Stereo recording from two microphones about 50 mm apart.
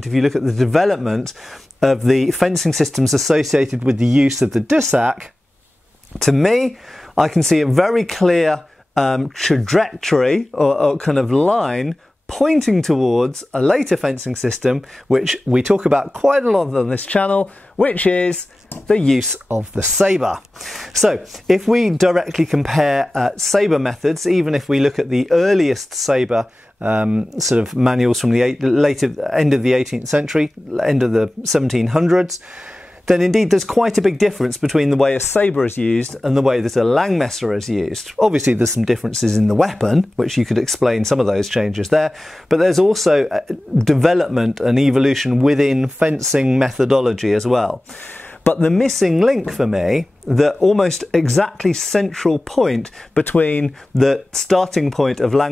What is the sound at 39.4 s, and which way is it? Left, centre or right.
Speech, centre.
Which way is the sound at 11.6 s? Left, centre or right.
Centre.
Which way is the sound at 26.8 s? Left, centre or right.
Right.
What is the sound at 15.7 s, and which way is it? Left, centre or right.
Speech, right.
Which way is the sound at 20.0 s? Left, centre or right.
Centre.